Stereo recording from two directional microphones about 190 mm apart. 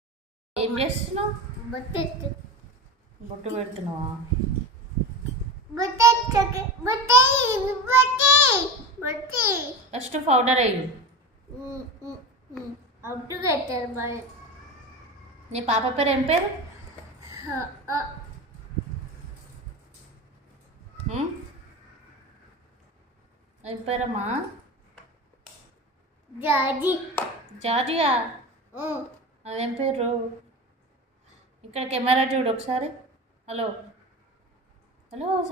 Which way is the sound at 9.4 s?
15° right (ahead or behind).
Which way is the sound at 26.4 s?
10° right (ahead or behind).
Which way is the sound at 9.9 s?
35° right (ahead or behind).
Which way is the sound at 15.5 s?
35° right (ahead or behind).